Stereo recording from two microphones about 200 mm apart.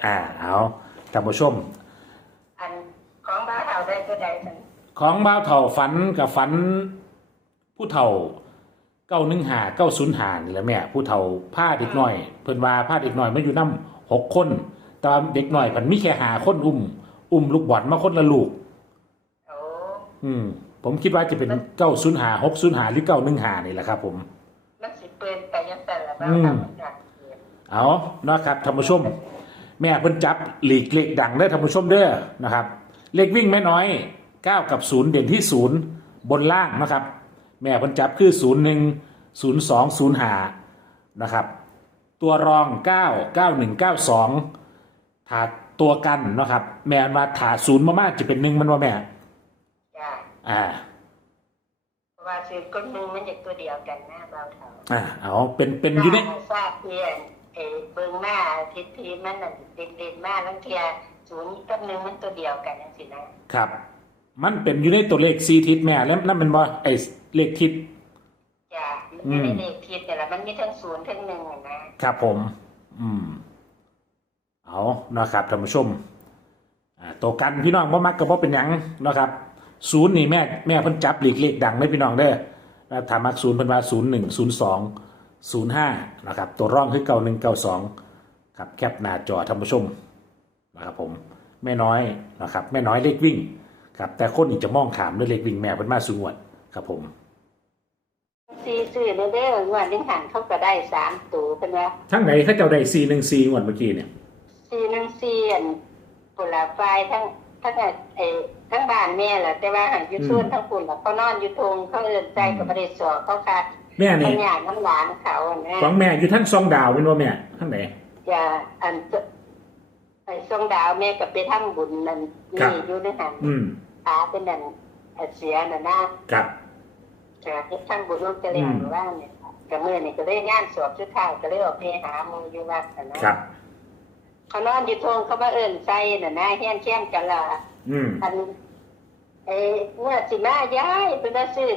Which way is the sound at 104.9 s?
5° left (ahead or behind).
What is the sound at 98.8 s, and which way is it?
Speech, 5° left (ahead or behind).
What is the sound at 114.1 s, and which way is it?
Speech, centre (ahead or behind).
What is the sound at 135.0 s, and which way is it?
Speech, 5° left (ahead or behind).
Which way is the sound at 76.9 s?
25° left (ahead or behind).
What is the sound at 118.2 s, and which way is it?
Speech, centre (ahead or behind).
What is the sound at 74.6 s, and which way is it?
Speech, 20° left (ahead or behind).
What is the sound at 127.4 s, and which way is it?
Speech, 5° left (ahead or behind).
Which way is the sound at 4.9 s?
20° left (ahead or behind).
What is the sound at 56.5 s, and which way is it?
Speech, 5° left (ahead or behind).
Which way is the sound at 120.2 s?
Centre (ahead or behind).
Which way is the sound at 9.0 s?
25° left (ahead or behind).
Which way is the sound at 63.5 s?
25° left (ahead or behind).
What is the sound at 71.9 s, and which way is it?
Speech, 20° left (ahead or behind).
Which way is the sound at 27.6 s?
20° left (ahead or behind).